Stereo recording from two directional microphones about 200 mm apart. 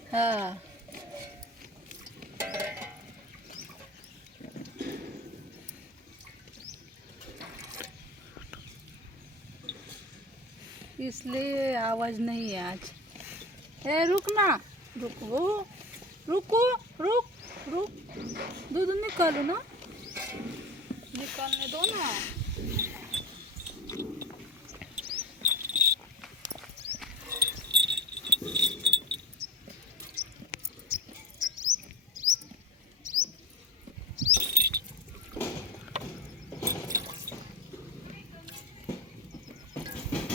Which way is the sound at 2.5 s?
10° right (ahead or behind).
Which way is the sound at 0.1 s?
10° right (ahead or behind).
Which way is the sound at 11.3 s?
10° right (ahead or behind).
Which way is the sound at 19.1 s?
20° right (ahead or behind).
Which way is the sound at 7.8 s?
10° right (ahead or behind).